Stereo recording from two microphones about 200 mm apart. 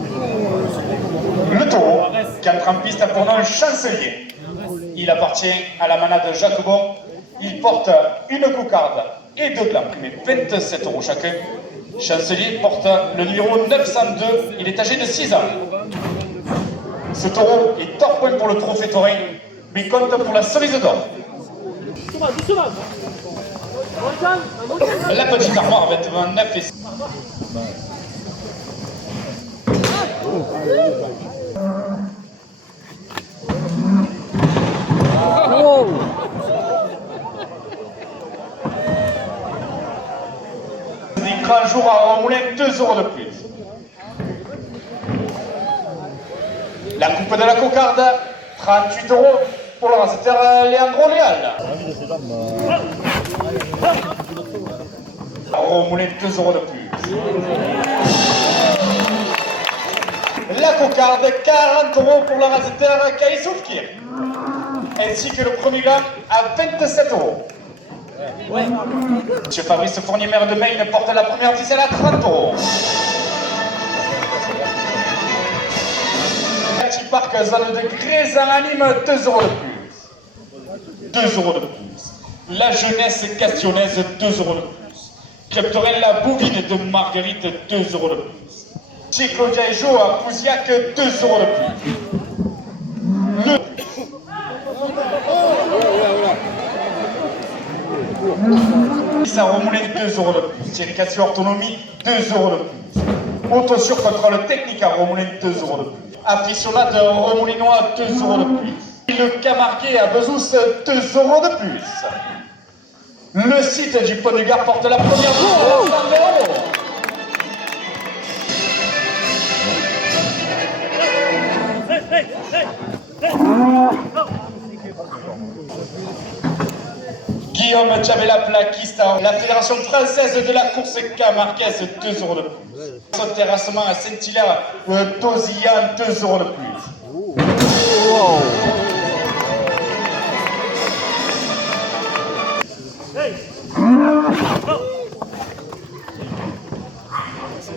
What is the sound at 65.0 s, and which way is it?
A man's voice, 20° left (ahead or behind).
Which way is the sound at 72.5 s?
20° left (ahead or behind).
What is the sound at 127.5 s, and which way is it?
A man's voice, 25° left (ahead or behind).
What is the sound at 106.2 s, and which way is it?
A man's voice, 20° right (ahead or behind).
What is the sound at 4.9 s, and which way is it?
A man's voice, 15° left (ahead or behind).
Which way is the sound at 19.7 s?
10° left (ahead or behind).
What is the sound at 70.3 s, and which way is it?
A man's voice, 15° left (ahead or behind).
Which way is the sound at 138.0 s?
10° left (ahead or behind).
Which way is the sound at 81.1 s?
20° right (ahead or behind).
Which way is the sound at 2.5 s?
20° left (ahead or behind).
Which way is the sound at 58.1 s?
25° left (ahead or behind).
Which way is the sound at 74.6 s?
15° left (ahead or behind).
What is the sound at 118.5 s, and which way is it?
Music, 50° right (ahead or behind).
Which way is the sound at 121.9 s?
50° left (ahead or behind).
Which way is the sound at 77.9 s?
15° left (ahead or behind).